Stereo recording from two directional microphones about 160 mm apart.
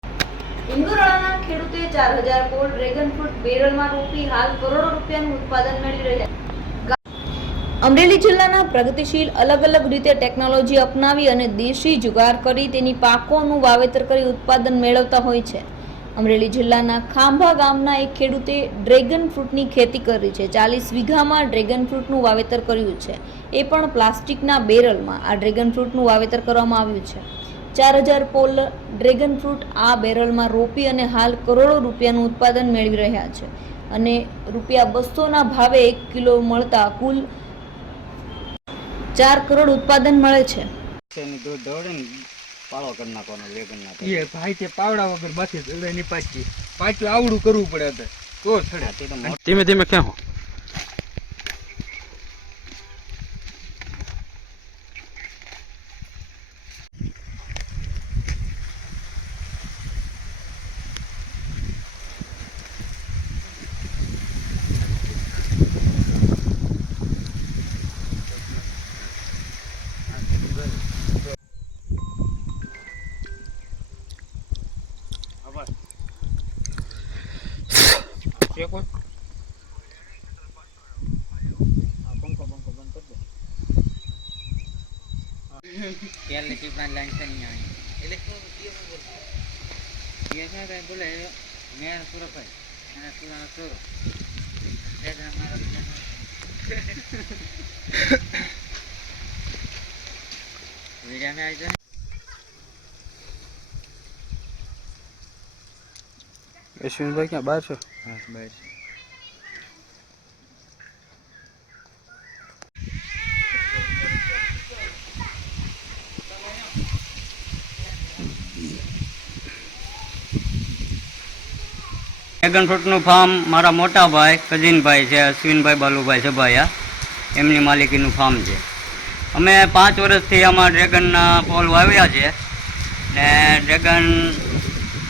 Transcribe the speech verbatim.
ઇન્દોરાના ખેડૂતે ચાર હજાર પોલ ડ્રેગન ફ્રૂટ બેરલમાં રોપી હાલ કરોડો રૂપિયાનું ઉત્પાદન મેળવી રહ્યા. અમરેલી જિલ્લાના પ્રગતિશીલ અલગ અલગ રીતે ટેકનોલોજી અપનાવી અને દેશી જુગાર કરી તેની પાકોનું વાવેતર કરી ઉત્પાદન મેળવતા હોય છે. અમરેલી જિલ્લાના ખાંભા ગામના એક ખેડૂતે ડ્રેગન ફ્રૂટની ખેતી કરી છે. ચાલીસ વીઘામાં ડ્રેગન ફ્રૂટનું વાવેતર કર્યું છે, એ પણ પ્લાસ્ટિકના બેરલમાં. આ ડ્રેગન ફ્રૂટનું વાવેતર કરવામાં આવ્યું છે. ચાર હજાર પોલ ડ્રેગન ફ્રૂટ આ બેરલમાં રોપી અને હાલ કરોડો રૂપિયાનું ઉત્પાદન મેળવી રહ્યા છે અને રૂપિયા બસોના ભાવે એક કિલો મળતા કુલ ચાર કરોડ ઉત્પાદન મળે છે. પાળો કરી નાખવાનો ડ્રેગનના એ ભાઈ તે પાવડા વગર બાથી દળની પાછી પાછું આવડું કરવું પડે તો છડે. ધીમે ધીમે ક્યાં હો કોઈ આ પંખો પંખો બંધ કરી દો. કેલ ની ટીપના લાઈન છે નહીં આવી એટલે તો ટીએમ બોલ ટીએમ ને કઈ બોલે મેન પૂરો કઈ અને પૂરા છોરો એ જ અમારા વિડિયો મે આવી જાય. અશ્વિનભાઈ ક્યાં બહાર છો? હા બહાર છે. ડ્રેગન ફ્રૂટનું ફાર્મ મારા મોટા ભાઈ કજીનભાઈ છે, અશ્વિનભાઈ બાલુભાઈ સભાયા, એમની માલિકીનું ફાર્મ છે. અમે પાંચ વર્ષથી આમાં ડ્રેગનના પોલ વાવ્યા છે ને ડ્રેગન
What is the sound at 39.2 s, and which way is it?
A woman's voice, 55° right (ahead or behind).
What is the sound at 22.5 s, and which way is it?
A woman's voice, 50° right (ahead or behind).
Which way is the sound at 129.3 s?
5° left (ahead or behind).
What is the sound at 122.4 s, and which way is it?
A man's voice, centre (ahead or behind).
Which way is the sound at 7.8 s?
65° right (ahead or behind).